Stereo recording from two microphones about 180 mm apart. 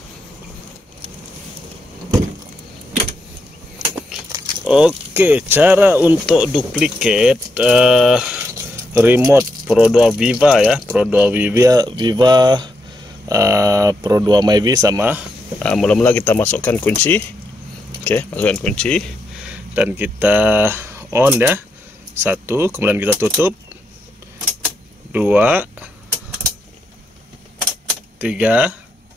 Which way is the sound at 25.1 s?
10° right (ahead or behind).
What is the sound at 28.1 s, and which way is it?
Speech, 10° right (ahead or behind).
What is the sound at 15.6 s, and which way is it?
Speech, 5° left (ahead or behind).